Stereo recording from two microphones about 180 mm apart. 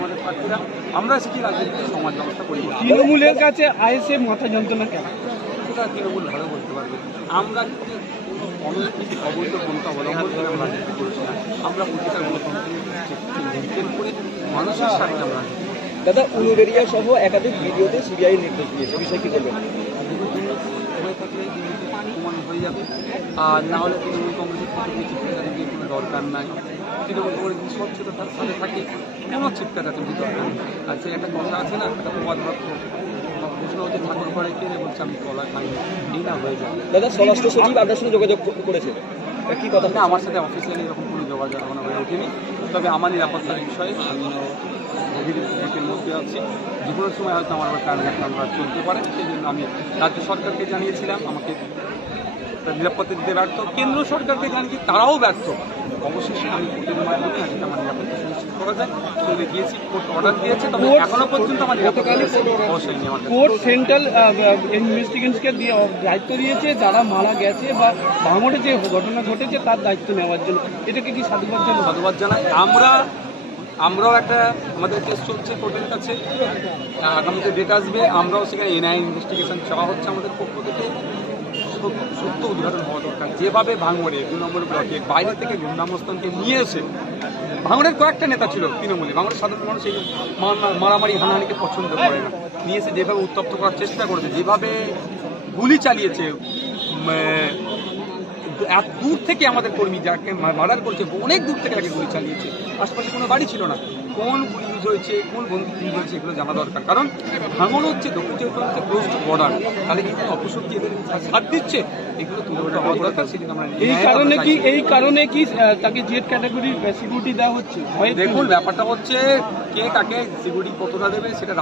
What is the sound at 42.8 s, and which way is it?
Speech, 30° left (ahead or behind).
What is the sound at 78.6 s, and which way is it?
A man's voice, 25° left (ahead or behind).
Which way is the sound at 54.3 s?
30° left (ahead or behind).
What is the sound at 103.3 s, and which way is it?
Speech, 35° left (ahead or behind).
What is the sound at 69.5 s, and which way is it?
Speech, 60° left (ahead or behind).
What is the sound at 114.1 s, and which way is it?
A man's voice, 70° left (ahead or behind).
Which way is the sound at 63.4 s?
55° left (ahead or behind).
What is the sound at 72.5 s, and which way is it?
A man's voice, 25° left (ahead or behind).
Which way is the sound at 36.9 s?
70° left (ahead or behind).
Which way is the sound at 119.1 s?
25° left (ahead or behind).